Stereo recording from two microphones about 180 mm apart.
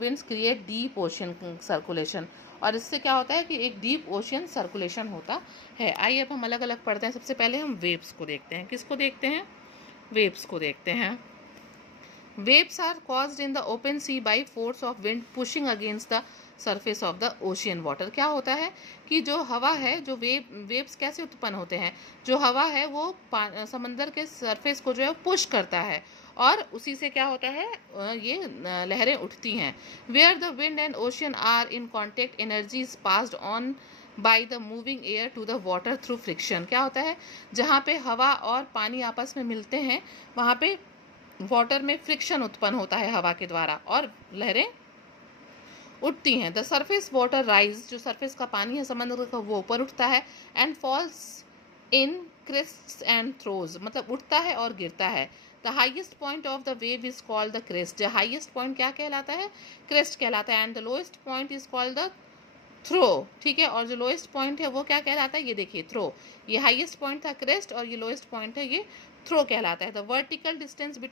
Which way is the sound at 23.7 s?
20° left (ahead or behind).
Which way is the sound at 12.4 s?
20° left (ahead or behind).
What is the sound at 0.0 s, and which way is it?
A woman's voice, 15° left (ahead or behind).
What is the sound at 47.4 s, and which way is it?
A woman's voice, 25° left (ahead or behind).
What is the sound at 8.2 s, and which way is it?
Speech, 50° left (ahead or behind).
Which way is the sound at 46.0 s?
25° left (ahead or behind).